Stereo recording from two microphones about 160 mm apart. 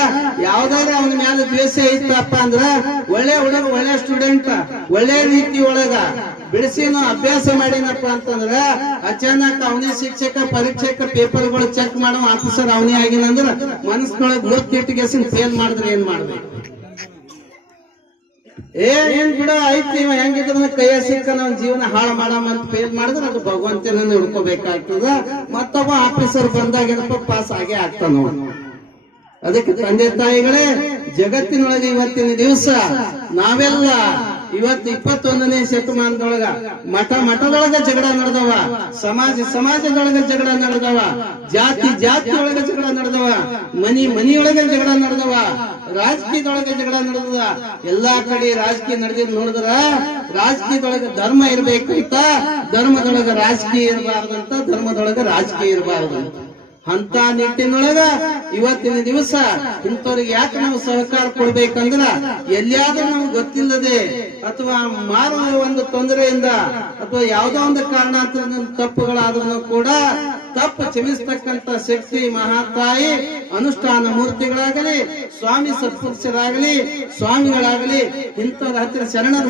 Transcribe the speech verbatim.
ಯಾವ್ದಾರ ಅವನ ಮ್ಯಾಲ ದ್ವೇಷ ಇತ್ತಪ್ಪ ಅಂದ್ರ ಒಳ್ಳೆ ಹುಡುಗ ಒಳ್ಳೆ ಸ್ಟೂಡೆಂಟ್ ಒಳ್ಳೆ ರೀತಿ ಒಳಗ ಬಿಡಿಸಿನ ಅಭ್ಯಾಸ ಮಾಡಿನಪ್ಪ ಅಂತಂದ್ರ ಅಚಾನಕ್ ಅವನೇ ಶಿಕ್ಷಕ ಪರೀಕ್ಷಕ ಪೇಪರ್ಗಳು ಚೆಕ್ ಮಾಡೋ ಆಫೀಸರ್ ಅವನೇ ಆಗಿನಂದ್ರ ಮನಸ್ಸಿನೊಳಗೆ ಗೊತ್ತಿಟ್ಟಿಗೆಸಿನ್ ಫೇಲ್ ಮಾಡಿದ್ರೆ ಏನ್ ಮಾಡ್ಬೇಕು? ಏ ಏನ್ ಬಿಡ ಐತಿ ಇವ ಹೆಂಗಿದ್ರ ಕೈಯ ಸಿಕ್ಕ ನಾವ್ ಜೀವನ ಹಾಳು ಮಾಡಮಂತ ಫೇಲ್ ಮಾಡಿದ್ರೆ ಅದು ಭಗವಂತನ ಹುಡ್ಕೋಬೇಕಾಗ್ತದ. ಮತ್ತೊಬ್ಬ ಆಫೀಸರ್ ಬಂದಾಗ ಏನಪ್ಪ ಪಾಸ್ ಆಗೇ ಆಗ್ತಾನ. ಅದಕ್ಕೆ ತಂದೆ ತಾಯಿಗಳೇ, ಜಗತ್ತಿನೊಳಗೆ ಇವತ್ತಿನ ದಿವಸ ನಾವೆಲ್ಲ ಇವತ್ತು ಇಪ್ಪತ್ತೊಂದನೇ ಶತಮಾನದೊಳಗ ಮಠ ಮಠದೊಳಗ ಜಗಳ ನಡೆದವ, ಸಮಾಜ ಸಮಾಜದೊಳಗ ಜಗಳ ನಡೆದವ, ಜಾತಿ ಜಾತಿಯೊಳಗ ಜಗಳ ನಡೆದವ, ಮನಿ ಮನಿಯೊಳಗ ಜಗಳ ನಡೆದವ, ರಾಜಕೀಯದೊಳಗೆ ಜಗಳ ನಡೆದದ. ಎಲ್ಲಾ ಕಡೆ ರಾಜಕೀಯ ನಡೆದಿದ್ ನೋಡಿದ್ರ ರಾಜಕೀಯದೊಳಗ ಧರ್ಮ ಇರ್ಬೇಕಂತ, ಧರ್ಮದೊಳಗ ರಾಜಕೀಯ ಇರಬಾರ್ದಂತ, ಧರ್ಮದೊಳಗ ರಾಜಕೀಯ ಇರಬಾರ್ದಂತ. ಅಂತ ನಿಟ್ಟಿನೊಳಗ ಇವತ್ತಿನ ದಿವಸ ಇಂಥವ್ರಿಗೆ ಯಾಕೆ ನಾವು ಸಹಕಾರ ಕೊಡ್ಬೇಕಂದ್ರ, ಎಲ್ಲಿಯಾದ್ರೂ ನಮ್ಗೆ ಗೊತ್ತಿಲ್ಲದೆ ಅಥವಾ ಮಾರುವ ಒಂದು ತೊಂದರೆಯಿಂದ ಅಥವಾ ಯಾವುದೋ ಒಂದು ಕಾರಣಾಂತರ ತಪ್ಪುಗಳಾದ್ರೂ ಕೂಡ ತಪ್ಪು ಕ್ಷಮಿಸ್ತಕ್ಕಂತ ಶಕ್ತಿ ಮಹಾತಾಯಿ ಅನುಷ್ಠಾನ ಮೂರ್ತಿಗಳಾಗಲಿ, ಸ್ವಾಮಿ ಸತ್ಪುರುಷರಾಗಲಿ, ಸ್ವಾಮಿಗಳಾಗಲಿ ಇಂಥವ್ರ ಹತ್ತಿರ ಶರಣರು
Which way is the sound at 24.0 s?
65° right (ahead or behind).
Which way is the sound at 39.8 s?
65° right (ahead or behind).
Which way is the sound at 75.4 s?
65° right (ahead or behind).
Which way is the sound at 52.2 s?
70° right (ahead or behind).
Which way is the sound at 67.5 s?
65° right (ahead or behind).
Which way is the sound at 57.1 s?
70° right (ahead or behind).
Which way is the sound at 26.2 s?
65° right (ahead or behind).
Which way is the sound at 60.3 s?
70° right (ahead or behind).